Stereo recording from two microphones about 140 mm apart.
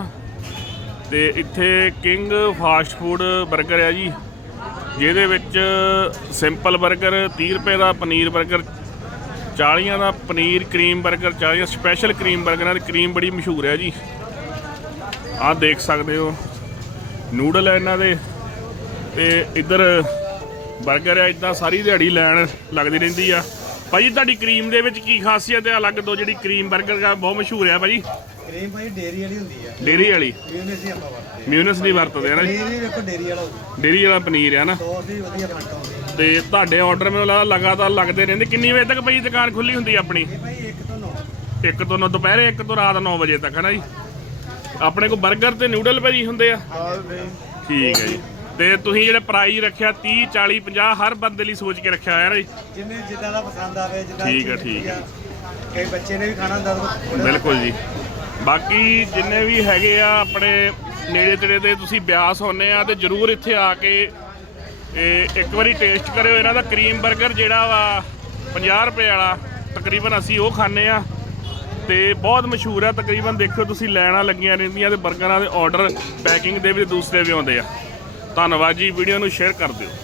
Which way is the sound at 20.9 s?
25° left (ahead or behind).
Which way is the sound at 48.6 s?
15° left (ahead or behind).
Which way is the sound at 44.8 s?
25° left (ahead or behind).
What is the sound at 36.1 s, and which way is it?
Speech, 30° left (ahead or behind).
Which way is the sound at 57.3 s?
20° left (ahead or behind).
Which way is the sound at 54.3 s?
15° left (ahead or behind).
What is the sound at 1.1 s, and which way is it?
Speech, 25° left (ahead or behind).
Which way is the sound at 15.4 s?
10° left (ahead or behind).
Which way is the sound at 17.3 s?
20° left (ahead or behind).